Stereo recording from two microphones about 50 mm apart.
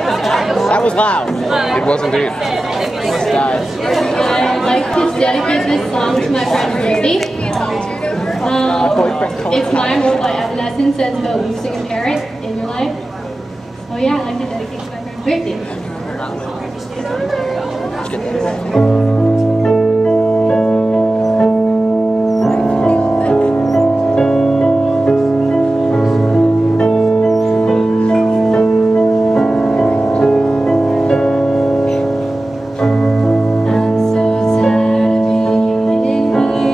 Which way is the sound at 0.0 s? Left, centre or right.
Centre.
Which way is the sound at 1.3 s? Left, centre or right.
Centre.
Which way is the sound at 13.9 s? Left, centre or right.
Centre.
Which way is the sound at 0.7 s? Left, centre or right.
Left.